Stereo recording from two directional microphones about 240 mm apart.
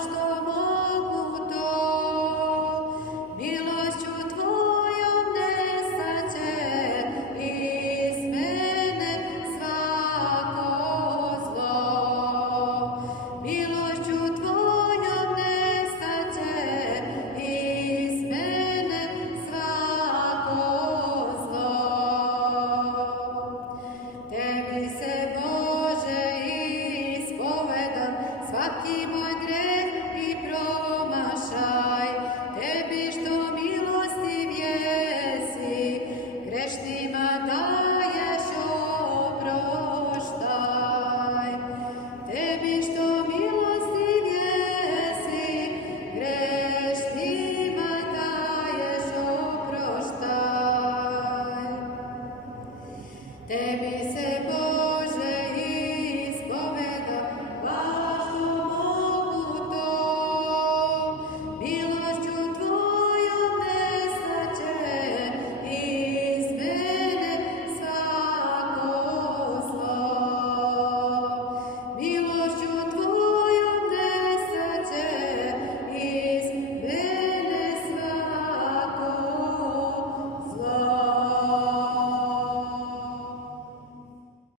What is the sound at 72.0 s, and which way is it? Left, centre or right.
Music, left.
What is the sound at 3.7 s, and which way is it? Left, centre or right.
Music, left.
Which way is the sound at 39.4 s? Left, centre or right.
Left.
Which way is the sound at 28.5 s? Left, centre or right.
Left.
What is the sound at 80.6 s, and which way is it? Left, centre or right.
Chant, left.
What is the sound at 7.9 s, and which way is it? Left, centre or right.
Music, left.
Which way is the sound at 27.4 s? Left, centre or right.
Left.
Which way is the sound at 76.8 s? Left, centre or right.
Left.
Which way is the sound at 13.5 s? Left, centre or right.
Left.